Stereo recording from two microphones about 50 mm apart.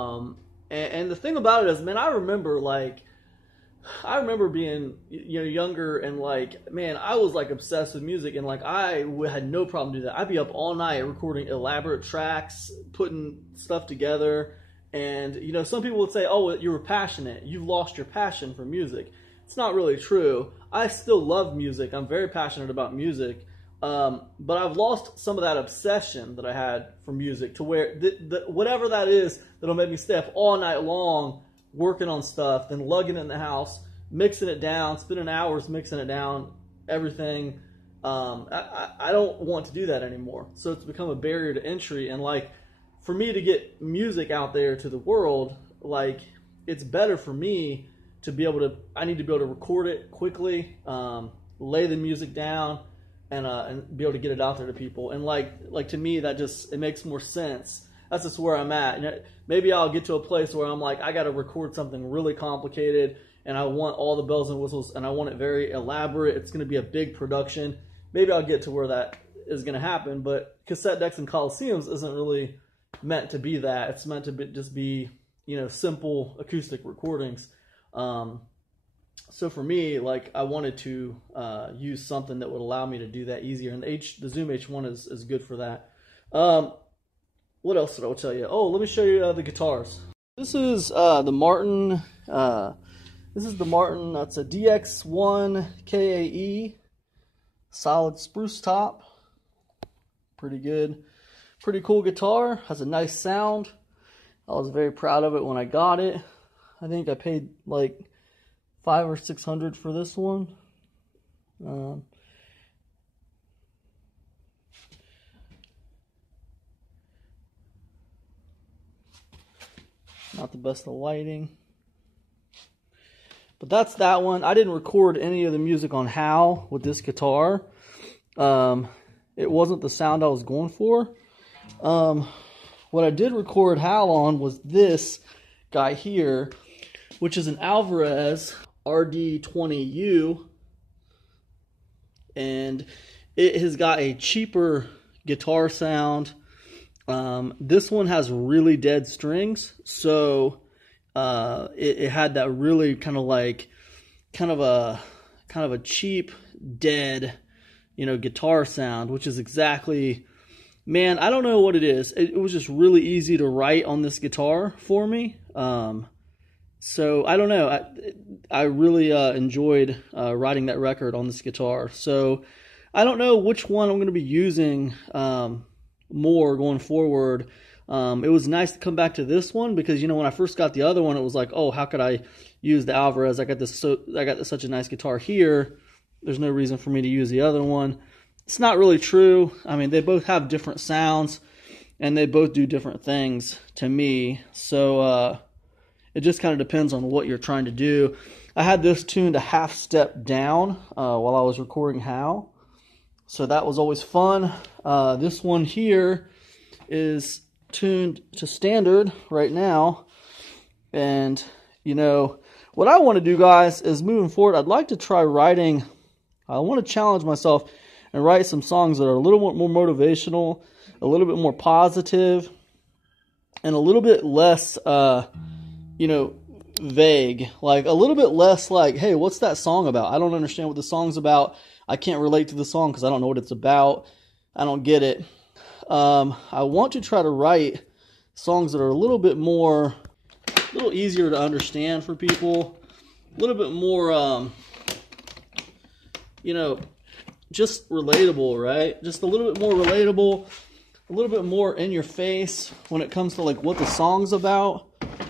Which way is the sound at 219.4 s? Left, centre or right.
Left.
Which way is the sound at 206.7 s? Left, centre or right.
Centre.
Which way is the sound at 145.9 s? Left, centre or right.
Centre.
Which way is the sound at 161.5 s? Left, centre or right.
Left.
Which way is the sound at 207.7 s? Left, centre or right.
Left.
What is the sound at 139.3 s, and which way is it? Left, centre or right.
Speech, right.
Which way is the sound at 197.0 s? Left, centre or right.
Left.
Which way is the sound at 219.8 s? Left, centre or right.
Centre.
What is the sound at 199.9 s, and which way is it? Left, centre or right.
Speech, left.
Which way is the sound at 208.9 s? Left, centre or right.
Left.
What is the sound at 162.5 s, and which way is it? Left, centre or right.
Speech, left.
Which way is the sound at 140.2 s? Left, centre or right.
Centre.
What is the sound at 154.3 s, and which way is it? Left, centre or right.
Speech, centre.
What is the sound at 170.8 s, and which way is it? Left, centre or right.
Speech, centre.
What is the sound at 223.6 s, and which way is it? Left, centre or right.
A man's voice, left.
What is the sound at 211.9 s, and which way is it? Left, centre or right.
A man's voice, left.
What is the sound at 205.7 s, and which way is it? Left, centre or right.
Speech, centre.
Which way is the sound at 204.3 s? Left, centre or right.
Left.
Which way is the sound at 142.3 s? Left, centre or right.
Centre.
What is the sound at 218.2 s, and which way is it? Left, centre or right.
A man's voice, left.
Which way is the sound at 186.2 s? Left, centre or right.
Centre.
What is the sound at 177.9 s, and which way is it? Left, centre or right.
Speech, left.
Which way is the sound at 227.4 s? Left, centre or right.
Centre.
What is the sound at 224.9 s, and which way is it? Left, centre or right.
Speech, centre.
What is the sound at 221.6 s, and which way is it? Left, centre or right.
Speech, centre.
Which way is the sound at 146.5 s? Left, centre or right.
Left.